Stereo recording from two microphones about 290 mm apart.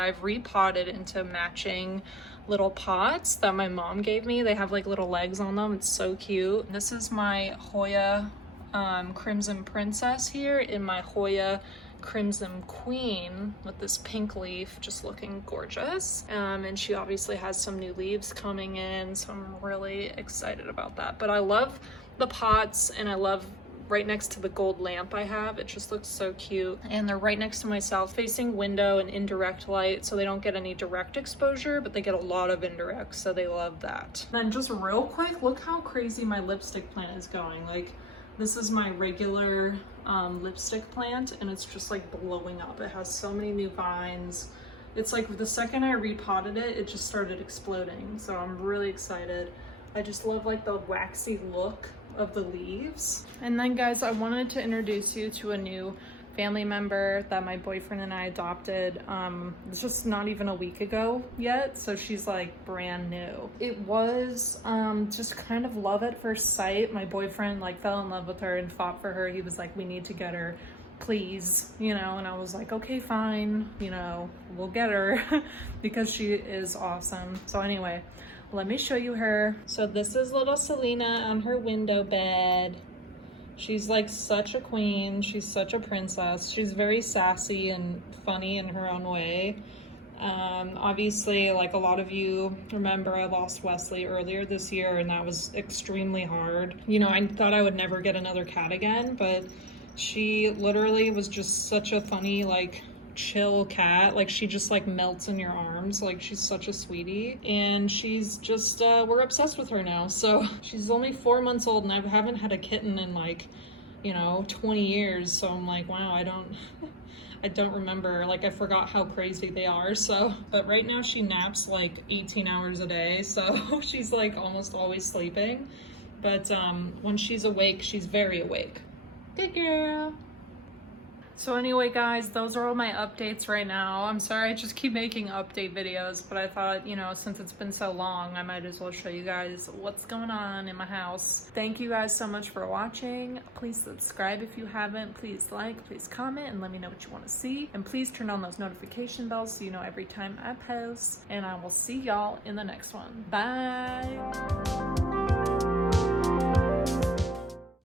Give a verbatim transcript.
I've repotted into matching little pots that my mom gave me. They have like little legs on them. It's so cute. This is my Hoya um, Crimson Princess here in my Hoya Crimson Queen with this pink leaf, just looking gorgeous. Um, and she obviously has some new leaves coming in, so I'm really excited about that. But I love the pots, and I love right next to the gold lamp I have. It just looks so cute. And they're right next to my south facing window and indirect light, so they don't get any direct exposure, but they get a lot of indirect, so they love that. And then just real quick, look how crazy my lipstick plant is going. Like, this is my regular um, lipstick plant, and it's just like blowing up. It has so many new vines. It's like the second I repotted it, it just started exploding. So I'm really excited. I just love like the waxy look of the leaves. And then guys, I wanted to introduce you to a new family member that my boyfriend and I adopted. Um, it's just not even a week ago yet, so she's like brand new. It was um, just kind of love at first sight. My boyfriend like fell in love with her and fought for her. He was like, we need to get her, please, you know, and I was like, okay, fine, you know, we'll get her because she is awesome. So anyway, let me show you her. So this is little Selena on her window bed. She's like such a queen. She's such a princess. She's very sassy and funny in her own way. Um, obviously, like a lot of you remember, I lost Wesley earlier this year, and that was extremely hard. You know, I thought I would never get another cat again, but she literally was just such a funny, like, chill cat. Like, she just like melts in your arms. Like, she's such a sweetie, and she's just uh we're obsessed with her now. So she's only four months old, and I haven't had a kitten in like, you know, twenty years. So I'm like, wow, I don't I don't remember, like I forgot how crazy they are. So but right now she naps like eighteen hours a day, so she's like almost always sleeping. But um when she's awake, she's very awake. Good girl. So anyway, guys, those are all my updates right now. I'm sorry I just keep making update videos, but I thought, you know, since it's been so long, I might as well show you guys what's going on in my house. Thank you guys so much for watching. Please subscribe if you haven't. Please like, please comment, and let me know what you want to see. And please turn on those notification bells so you know every time I post. And I will see y'all in the next one. Bye!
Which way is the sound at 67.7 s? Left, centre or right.
Centre.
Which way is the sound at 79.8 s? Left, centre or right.
Centre.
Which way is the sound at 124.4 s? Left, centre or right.
Left.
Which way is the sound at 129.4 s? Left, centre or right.
Centre.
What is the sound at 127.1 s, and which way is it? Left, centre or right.
Speech, left.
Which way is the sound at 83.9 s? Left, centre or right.
Centre.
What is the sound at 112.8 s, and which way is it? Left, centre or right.
Speech, centre.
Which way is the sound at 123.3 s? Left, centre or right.
Centre.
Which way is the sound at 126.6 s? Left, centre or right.
Left.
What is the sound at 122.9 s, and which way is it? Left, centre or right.
Speech, left.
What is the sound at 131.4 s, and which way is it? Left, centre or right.
A woman's voice, centre.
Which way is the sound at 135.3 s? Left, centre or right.
Centre.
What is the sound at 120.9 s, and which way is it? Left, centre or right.
Speech, left.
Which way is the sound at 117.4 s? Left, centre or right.
Centre.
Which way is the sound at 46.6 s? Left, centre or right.
Centre.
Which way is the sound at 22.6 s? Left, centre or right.
Centre.